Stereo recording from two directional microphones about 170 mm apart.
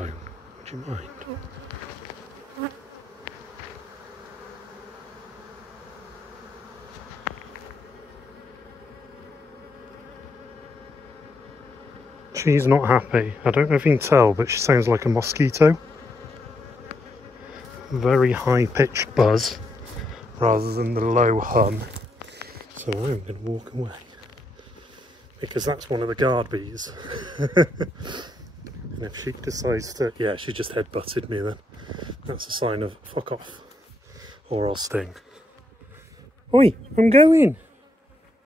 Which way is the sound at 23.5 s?
25° right (ahead or behind).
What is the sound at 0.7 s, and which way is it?
Bee, 40° right (ahead or behind).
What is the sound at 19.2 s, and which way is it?
Speech, centre (ahead or behind).